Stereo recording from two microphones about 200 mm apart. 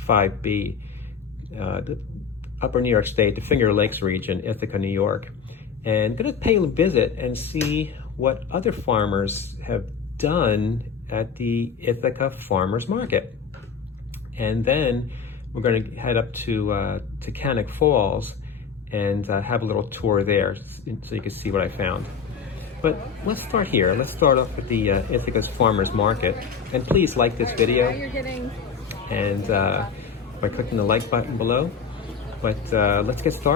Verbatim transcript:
five B, uh, the Upper New York State, the Finger Lakes region, Ithaca, New York. And I'm going to pay a visit and see what other farmers have done at the Ithaca Farmers Market. And then we're going to head up to uh, to Cannock Falls and uh, have a little tour there so you can see what I found. But let's start here. Let's start off with the uh, Ithaca's Farmers Market. And please like this video. You're getting... and uh, by clicking the like button below. But uh, let's get started.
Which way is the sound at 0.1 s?
10° right (ahead or behind).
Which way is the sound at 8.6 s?
30° left (ahead or behind).